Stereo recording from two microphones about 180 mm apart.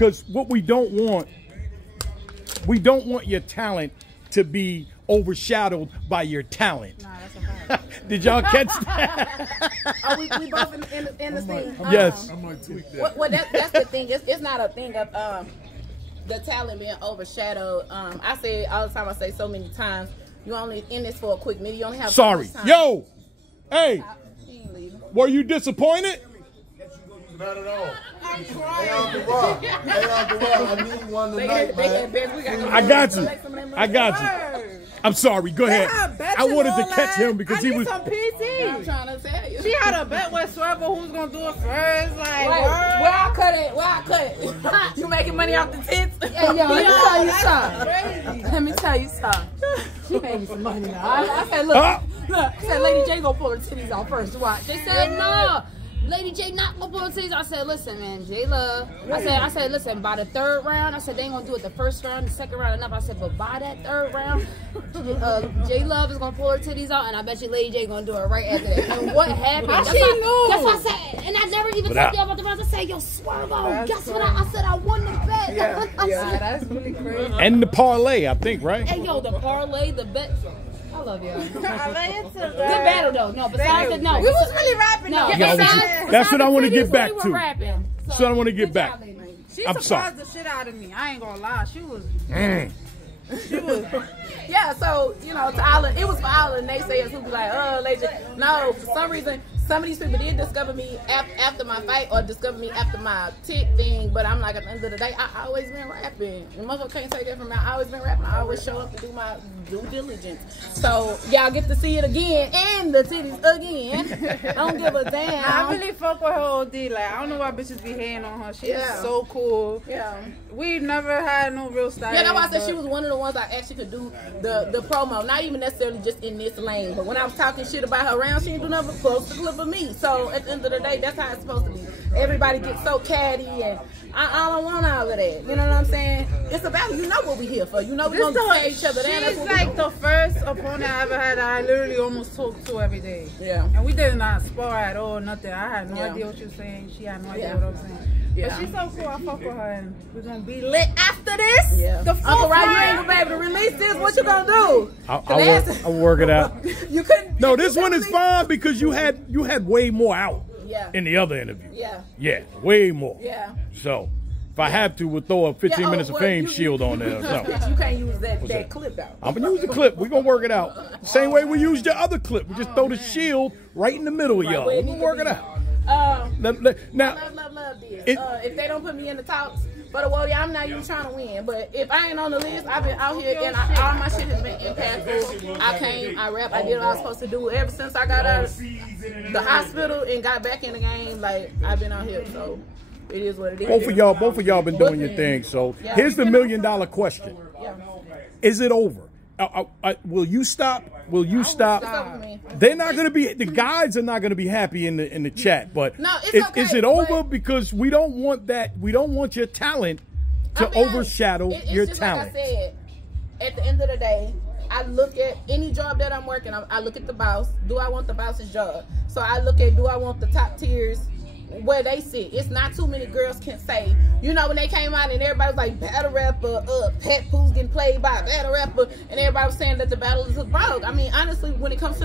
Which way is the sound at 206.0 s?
20° right (ahead or behind).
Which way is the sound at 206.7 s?
10° left (ahead or behind).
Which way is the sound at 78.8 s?
40° right (ahead or behind).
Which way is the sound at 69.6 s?
30° left (ahead or behind).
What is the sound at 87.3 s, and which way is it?
A woman's voice, 10° right (ahead or behind).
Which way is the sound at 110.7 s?
25° right (ahead or behind).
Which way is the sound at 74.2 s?
25° right (ahead or behind).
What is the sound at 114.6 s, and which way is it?
A woman's voice, 25° right (ahead or behind).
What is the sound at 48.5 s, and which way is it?
A woman's voice, 20° right (ahead or behind).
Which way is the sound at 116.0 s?
10° left (ahead or behind).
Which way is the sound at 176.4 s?
10° left (ahead or behind).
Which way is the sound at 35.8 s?
15° left (ahead or behind).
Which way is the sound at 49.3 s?
5° left (ahead or behind).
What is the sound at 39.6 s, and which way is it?
Speech, 5° left (ahead or behind).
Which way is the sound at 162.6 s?
10° left (ahead or behind).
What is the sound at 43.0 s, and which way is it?
A man's voice, centre (ahead or behind).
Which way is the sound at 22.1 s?
10° left (ahead or behind).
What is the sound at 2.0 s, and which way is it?
Scissors, 25° right (ahead or behind).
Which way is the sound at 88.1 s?
10° left (ahead or behind).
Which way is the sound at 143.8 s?
10° left (ahead or behind).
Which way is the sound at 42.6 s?
20° left (ahead or behind).